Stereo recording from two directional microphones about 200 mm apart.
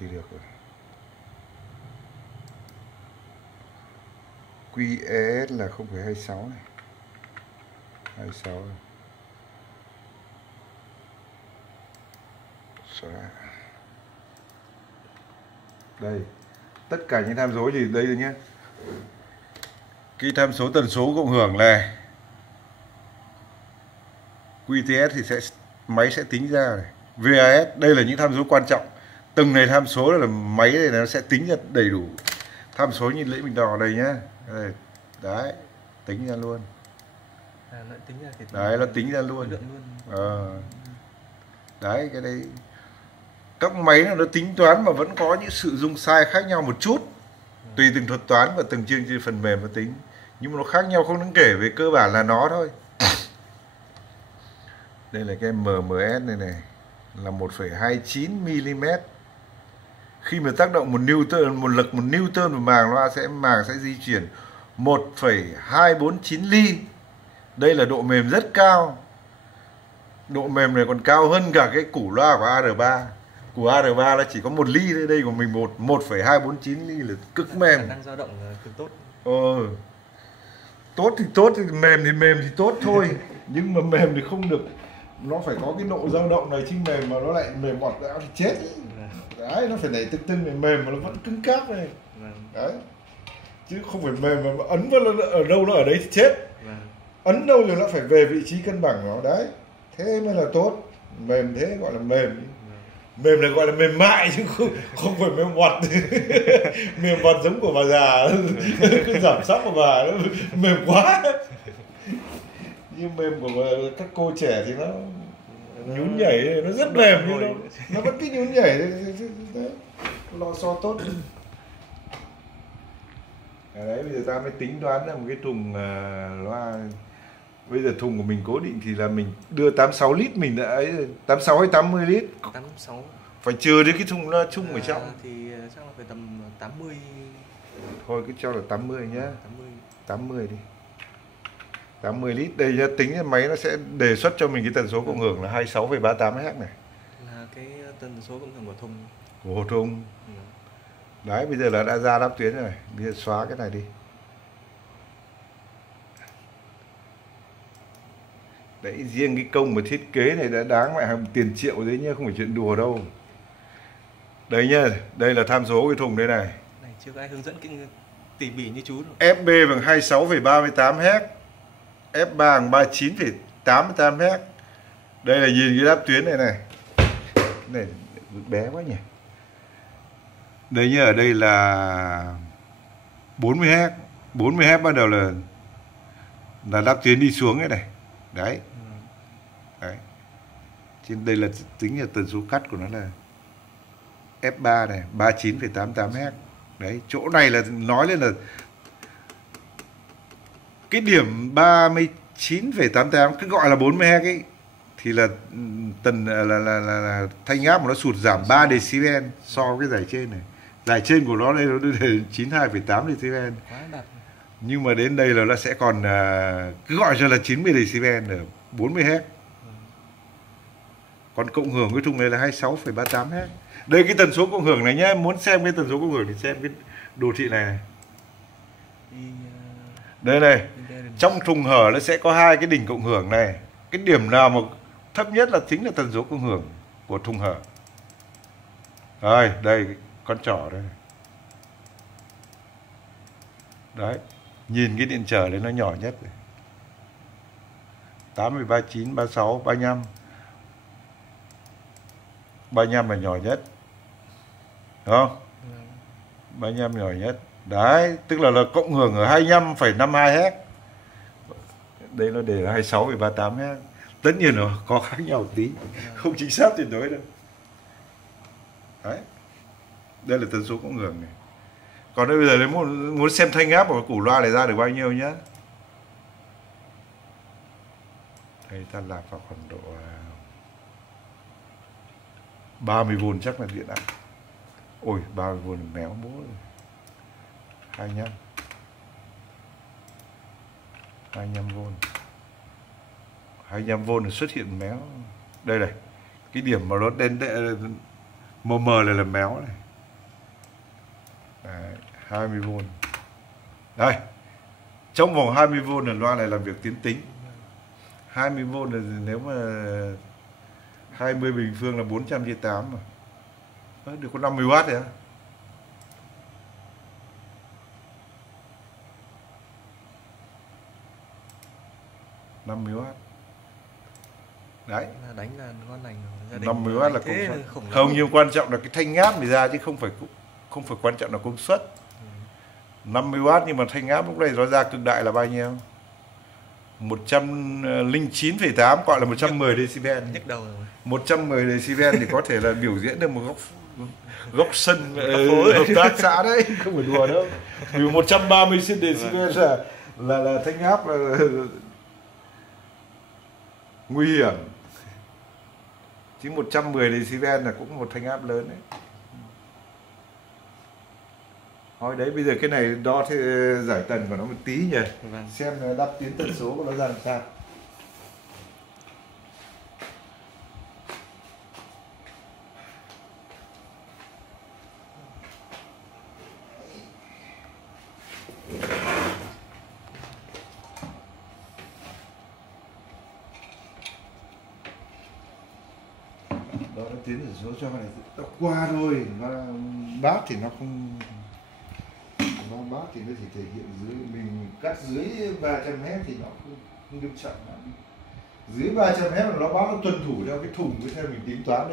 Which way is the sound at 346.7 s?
15° left (ahead or behind).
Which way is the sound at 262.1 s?
10° right (ahead or behind).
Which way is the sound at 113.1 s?
35° left (ahead or behind).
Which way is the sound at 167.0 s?
20° left (ahead or behind).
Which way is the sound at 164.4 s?
10° right (ahead or behind).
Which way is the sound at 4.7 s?
20° right (ahead or behind).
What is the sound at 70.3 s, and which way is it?
Speech, 5° right (ahead or behind).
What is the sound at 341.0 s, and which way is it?
A man's voice, 5° right (ahead or behind).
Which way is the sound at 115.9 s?
50° left (ahead or behind).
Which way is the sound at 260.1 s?
Centre (ahead or behind).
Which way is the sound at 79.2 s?
10° right (ahead or behind).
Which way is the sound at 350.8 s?
15° right (ahead or behind).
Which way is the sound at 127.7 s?
10° right (ahead or behind).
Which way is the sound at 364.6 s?
5° left (ahead or behind).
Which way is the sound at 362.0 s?
15° right (ahead or behind).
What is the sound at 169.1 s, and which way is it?
A man's voice, 5° left (ahead or behind).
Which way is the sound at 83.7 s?
30° left (ahead or behind).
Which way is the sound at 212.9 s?
10° left (ahead or behind).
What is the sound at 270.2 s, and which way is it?
A man's voice, 5° left (ahead or behind).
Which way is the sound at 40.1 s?
15° right (ahead or behind).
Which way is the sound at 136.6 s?
15° left (ahead or behind).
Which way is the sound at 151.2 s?
5° right (ahead or behind).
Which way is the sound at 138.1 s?
10° right (ahead or behind).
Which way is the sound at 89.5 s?
35° left (ahead or behind).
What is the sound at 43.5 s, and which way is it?
Speech, 5° right (ahead or behind).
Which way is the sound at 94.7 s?
45° left (ahead or behind).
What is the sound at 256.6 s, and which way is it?
A man's voice, centre (ahead or behind).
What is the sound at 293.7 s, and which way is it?
A man's voice, 5° right (ahead or behind).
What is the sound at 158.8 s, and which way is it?
A man's voice, 5° right (ahead or behind).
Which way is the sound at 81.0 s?
15° right (ahead or behind).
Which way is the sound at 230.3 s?
5° right (ahead or behind).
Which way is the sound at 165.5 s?
10° right (ahead or behind).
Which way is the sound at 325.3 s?
15° left (ahead or behind).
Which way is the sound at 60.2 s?
10° right (ahead or behind).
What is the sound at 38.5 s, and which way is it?
Speech, 5° right (ahead or behind).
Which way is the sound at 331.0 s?
5° right (ahead or behind).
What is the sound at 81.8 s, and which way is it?
Speech, 15° right (ahead or behind).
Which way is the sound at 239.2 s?
Centre (ahead or behind).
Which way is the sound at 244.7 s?
5° right (ahead or behind).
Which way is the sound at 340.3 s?
15° left (ahead or behind).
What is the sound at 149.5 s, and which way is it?
A man's voice, 5° right (ahead or behind).